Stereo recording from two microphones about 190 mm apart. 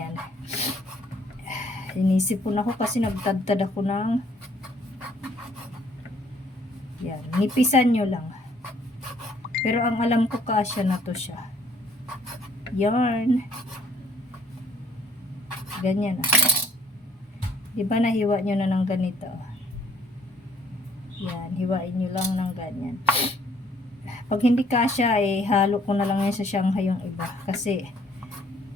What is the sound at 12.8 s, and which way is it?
Speech, 35° left (ahead or behind).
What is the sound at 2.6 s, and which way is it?
Speech, 35° left (ahead or behind).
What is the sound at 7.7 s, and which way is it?
Speech, 35° left (ahead or behind).